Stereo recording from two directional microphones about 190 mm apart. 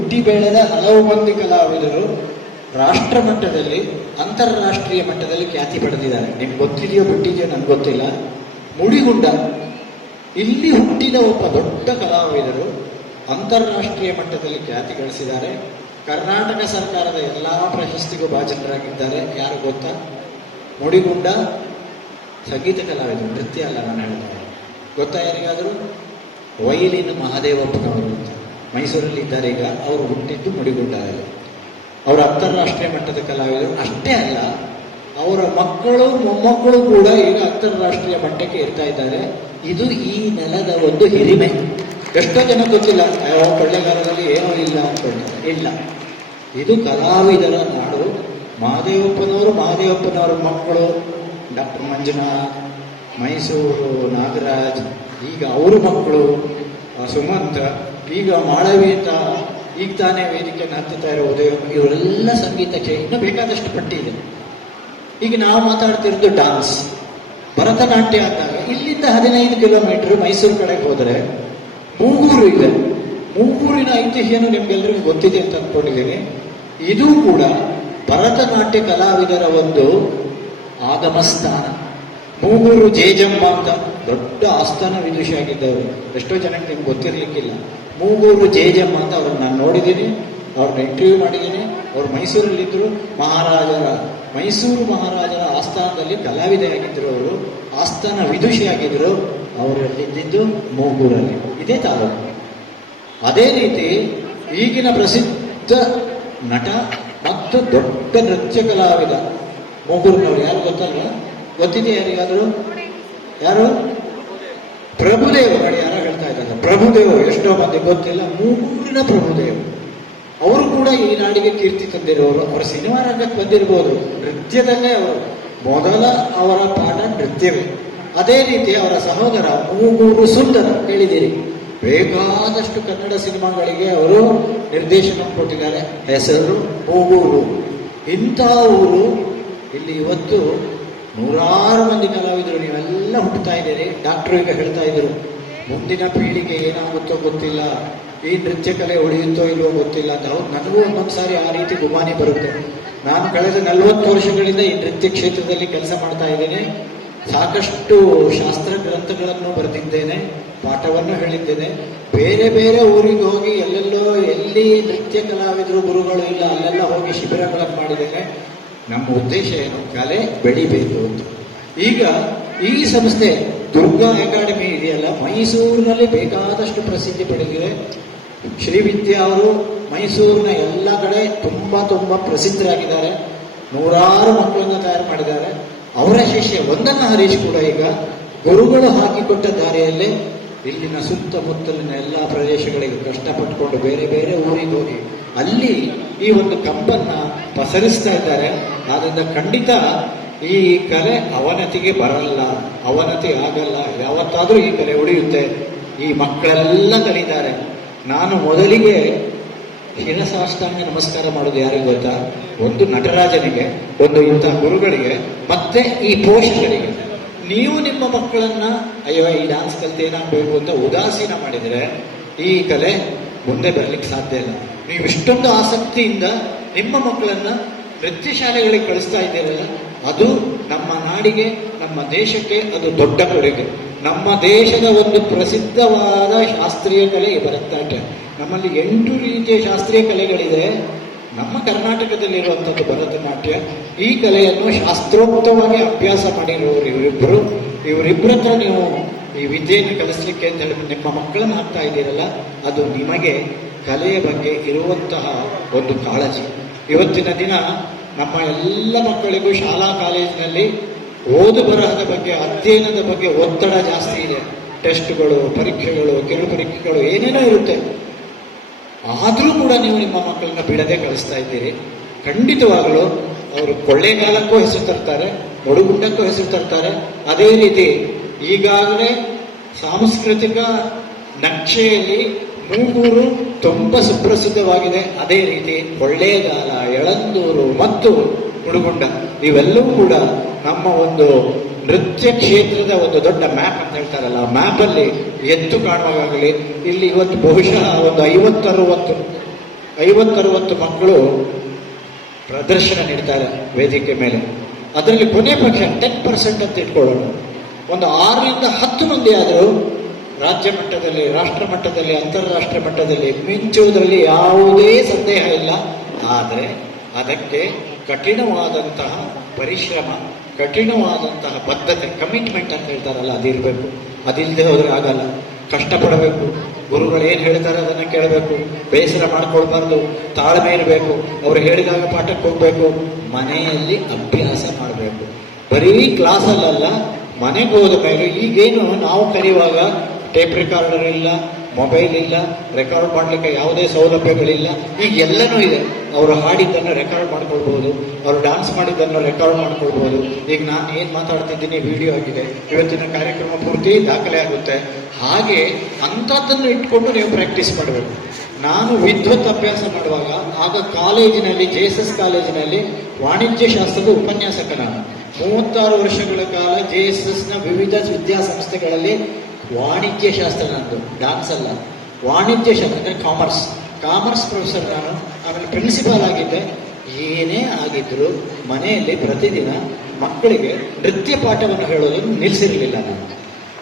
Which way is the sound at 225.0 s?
65° left (ahead or behind).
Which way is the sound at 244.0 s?
65° left (ahead or behind).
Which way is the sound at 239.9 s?
65° left (ahead or behind).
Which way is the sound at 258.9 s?
65° left (ahead or behind).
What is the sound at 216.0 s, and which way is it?
A man's voice, 65° left (ahead or behind).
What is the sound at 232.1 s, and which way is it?
A man's voice, 65° left (ahead or behind).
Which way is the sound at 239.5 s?
65° left (ahead or behind).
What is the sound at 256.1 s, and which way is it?
A man's voice, 65° left (ahead or behind).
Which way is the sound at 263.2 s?
65° left (ahead or behind).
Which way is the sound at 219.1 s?
65° left (ahead or behind).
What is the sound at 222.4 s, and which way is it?
A man's voice, 65° left (ahead or behind).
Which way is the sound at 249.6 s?
65° left (ahead or behind).